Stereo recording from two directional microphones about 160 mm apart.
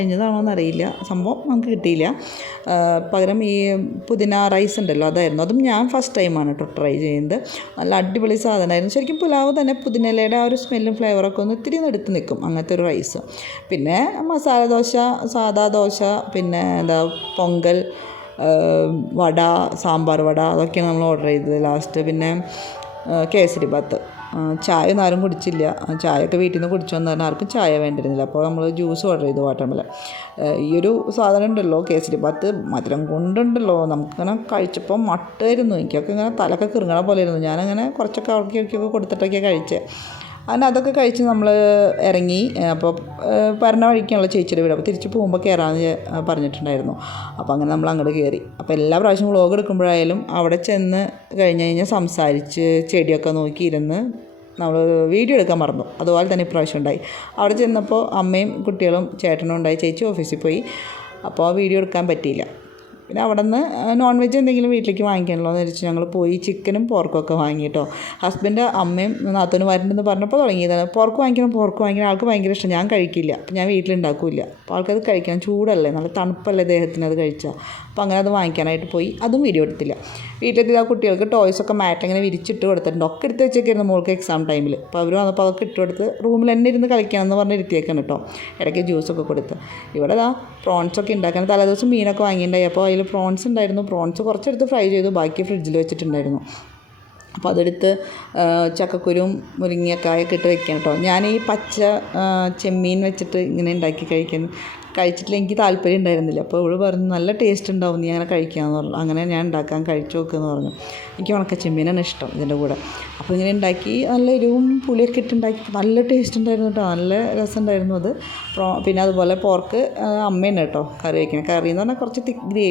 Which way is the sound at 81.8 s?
35° left (ahead or behind).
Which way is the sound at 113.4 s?
30° left (ahead or behind).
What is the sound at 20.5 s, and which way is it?
Speech, 45° left (ahead or behind).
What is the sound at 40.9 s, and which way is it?
Speech, 30° left (ahead or behind).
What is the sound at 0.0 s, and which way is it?
Speech, 45° left (ahead or behind).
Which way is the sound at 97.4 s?
35° left (ahead or behind).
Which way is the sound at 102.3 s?
30° left (ahead or behind).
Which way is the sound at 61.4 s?
30° left (ahead or behind).